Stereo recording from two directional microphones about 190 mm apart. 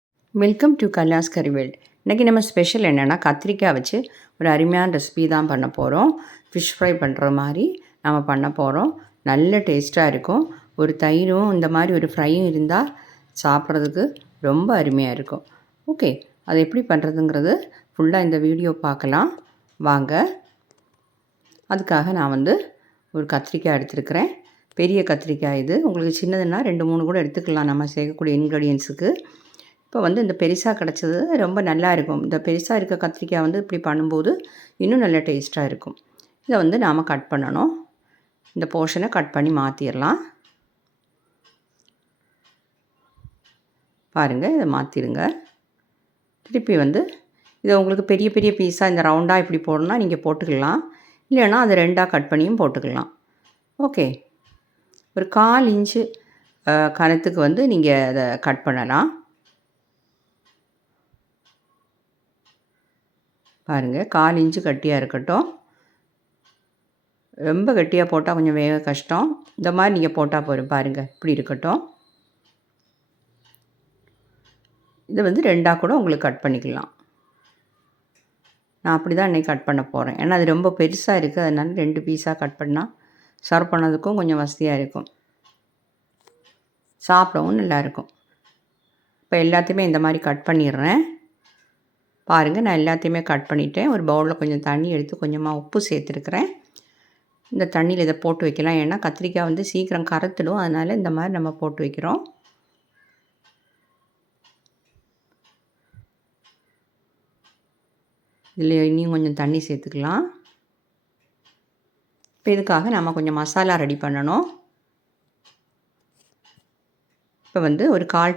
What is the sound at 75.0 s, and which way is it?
Speech, 10° right (ahead or behind).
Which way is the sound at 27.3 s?
15° right (ahead or behind).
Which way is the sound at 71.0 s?
10° right (ahead or behind).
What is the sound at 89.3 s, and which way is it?
Speech, 10° right (ahead or behind).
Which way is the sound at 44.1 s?
10° right (ahead or behind).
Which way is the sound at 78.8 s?
10° right (ahead or behind).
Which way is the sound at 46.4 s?
10° right (ahead or behind).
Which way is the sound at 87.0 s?
10° right (ahead or behind).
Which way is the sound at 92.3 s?
5° right (ahead or behind).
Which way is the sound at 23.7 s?
15° right (ahead or behind).